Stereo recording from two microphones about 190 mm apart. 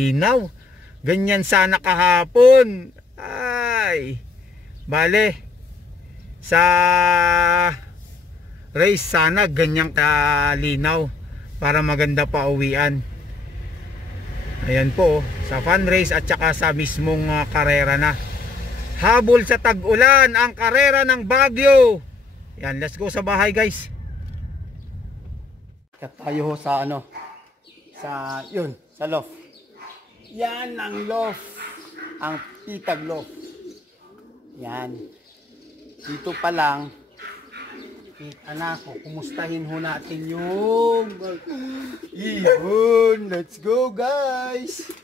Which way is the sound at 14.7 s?
Centre (ahead or behind).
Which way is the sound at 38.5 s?
15° right (ahead or behind).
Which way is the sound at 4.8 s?
5° right (ahead or behind).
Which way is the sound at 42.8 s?
Centre (ahead or behind).